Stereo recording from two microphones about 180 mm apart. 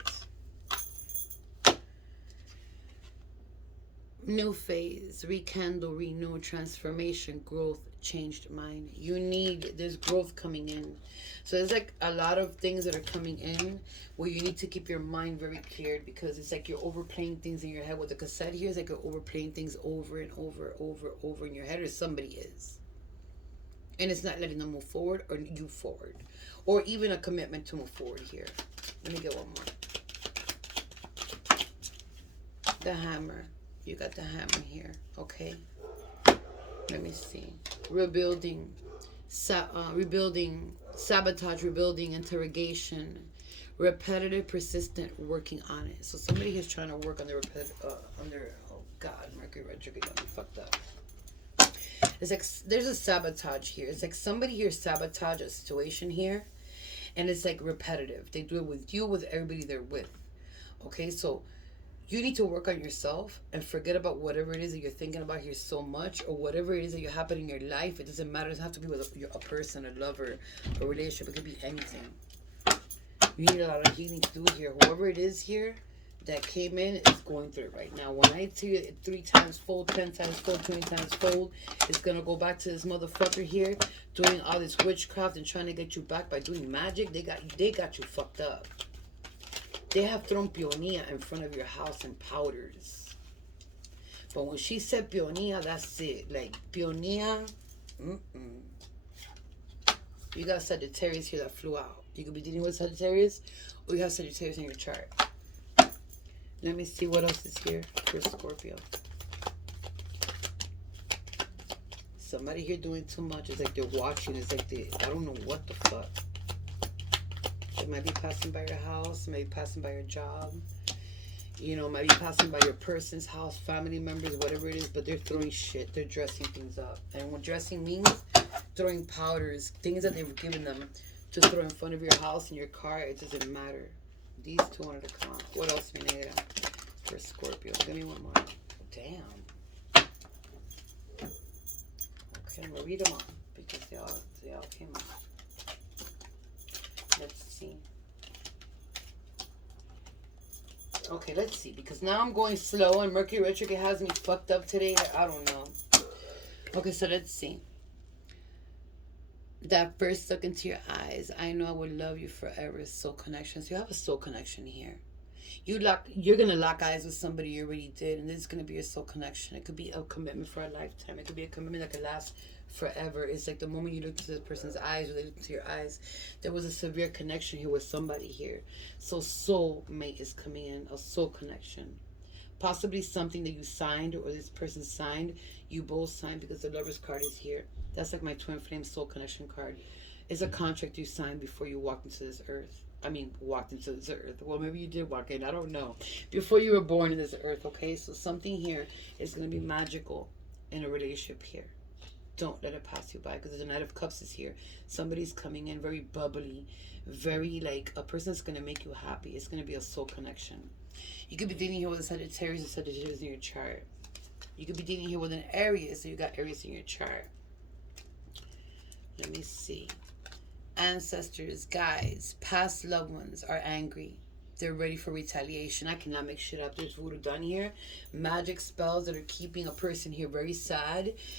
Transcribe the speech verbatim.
New phase, rekindle, renew, transformation, growth, changed mind. You need, there's growth coming in. So there's like a lot of things that are coming in where you need to keep your mind very cleared, because it's like you're overplaying things in your head. With the cassette here, it's like you're overplaying things over and over, over, over in your head, or somebody is. And it's not letting them move forward or you forward. Or even a commitment to move forward here. Let me get one more. The hammer. You got the hammer here, okay? Let me see. Rebuilding, sa uh, rebuilding, sabotage, rebuilding, interrogation, repetitive, persistent, working on it. So somebody is trying to work on their repetitive, uh, on their, oh God, Mercury retrograde got me fucked up. It's like, there's a sabotage here. It's like somebody here sabotage a situation here, and it's like repetitive. They do it with you, with everybody they're with. Okay, so you need to work on yourself and forget about whatever it is that you're thinking about here so much, or whatever it is that you happen in your life. It doesn't matter. It doesn't have to be with a, a person, a lover, a relationship. It could be anything. You need a lot of healing to do here. Whoever it is here that came in is going through it right now. When I tell you it three times fold, ten times fold, twenty times fold, it's going to go back to this motherfucker here doing all this witchcraft and trying to get you back by doing magic. They got, they got you fucked up. They have thrown Pionilla in front of your house and powders. But when she said Pionilla, that's it. Like, Pionilla, mm-mm. You got Sagittarius here that flew out. You could be dealing with Sagittarius, or you have Sagittarius in your chart. Let me see what else is here for Scorpio. Somebody here doing too much. It's like they're watching. It's like they, I don't know what the fuck. It might be passing by your house, maybe passing by your job, you know, might be passing by your person's house, family members, whatever it is, but they're throwing shit, they're dressing things up. And what dressing means, throwing powders, things that they've given them to throw in front of your house, in your car, it doesn't matter. These two wanted to come out. What else, mi negra, for Scorpio? Give me one more. Damn. Okay, I'm gonna read them all, because they all, they all came out. Let's see. Okay, let's see. Because now I'm going slow and Mercury retrograde has me fucked up today. I don't know. Okay, so let's see. That first look into your eyes. I know I would love you forever. Soul connection. So you have a soul connection here. You lock, you're going to lock eyes with somebody you already did. And this is going to be your soul connection. It could be a commitment for a lifetime. It could be a commitment that could last forever. It's like the moment you look into this person's eyes, or they look into your eyes, there was a severe connection here with somebody here. So soul mate is coming in, a soul connection. Possibly something that you signed, or this person signed, you both signed, because the Lover's card is here. That's like my twin flame soul connection card. It's a contract you signed before you walked into this earth. I mean, walked into this earth. Well, maybe you did walk in. I don't know. Before you were born in this earth, okay? So something here is going to be magical in a relationship here. Don't let it pass you by, because the Knight of Cups is here. Somebody's coming in very bubbly, very like a person that's going to make you happy. It's going to be a soul connection. You could be dealing here with a Sagittarius, a Sagittarius in your chart. You could be dealing here with an Aries, so you got Aries in your chart. Let me see. Ancestors, guides, past loved ones are angry. They're ready for retaliation. I cannot make shit up. There's voodoo done here. Magic spells that are keeping a person here very sad.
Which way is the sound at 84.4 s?
45° right (ahead or behind).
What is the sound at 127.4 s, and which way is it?
Speech, 55° right (ahead or behind).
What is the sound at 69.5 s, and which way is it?
Speech, 65° right (ahead or behind).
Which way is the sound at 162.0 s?
60° right (ahead or behind).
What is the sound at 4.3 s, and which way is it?
Speech, 70° right (ahead or behind).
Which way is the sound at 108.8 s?
25° right (ahead or behind).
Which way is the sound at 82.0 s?
50° right (ahead or behind).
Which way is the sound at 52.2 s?
55° right (ahead or behind).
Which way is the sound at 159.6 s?
60° right (ahead or behind).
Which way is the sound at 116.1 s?
25° right (ahead or behind).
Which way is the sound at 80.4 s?
30° right (ahead or behind).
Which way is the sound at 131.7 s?
45° right (ahead or behind).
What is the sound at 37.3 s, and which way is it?
Speech, 55° right (ahead or behind).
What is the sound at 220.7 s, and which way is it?
Speech, 50° right (ahead or behind).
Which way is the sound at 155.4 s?
30° right (ahead or behind).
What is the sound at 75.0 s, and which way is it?
Speech, 55° right (ahead or behind).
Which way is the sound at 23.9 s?
60° right (ahead or behind).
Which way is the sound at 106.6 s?
50° right (ahead or behind).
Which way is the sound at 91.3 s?
35° right (ahead or behind).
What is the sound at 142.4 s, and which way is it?
Keys jangling, 45° right (ahead or behind).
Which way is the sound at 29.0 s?
45° right (ahead or behind).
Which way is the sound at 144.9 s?
25° right (ahead or behind).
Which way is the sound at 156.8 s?
50° right (ahead or behind).